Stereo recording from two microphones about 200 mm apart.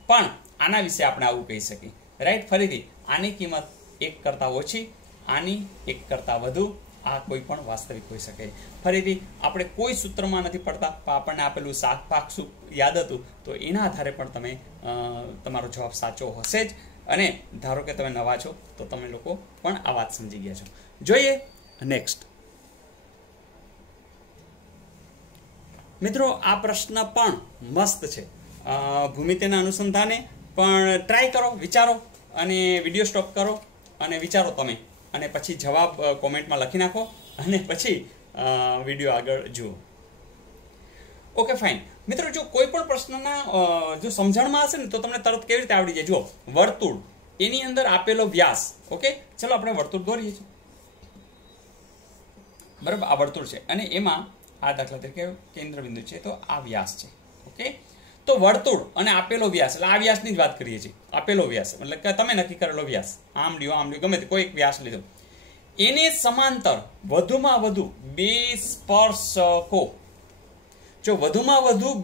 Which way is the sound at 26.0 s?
45° left (ahead or behind).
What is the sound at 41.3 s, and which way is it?
Speech, 55° left (ahead or behind).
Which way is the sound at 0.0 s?
55° left (ahead or behind).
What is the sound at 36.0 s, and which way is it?
Speech, 60° left (ahead or behind).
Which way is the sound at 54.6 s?
55° left (ahead or behind).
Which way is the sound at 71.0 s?
55° left (ahead or behind).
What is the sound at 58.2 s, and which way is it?
Speech, 55° left (ahead or behind).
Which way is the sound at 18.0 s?
55° left (ahead or behind).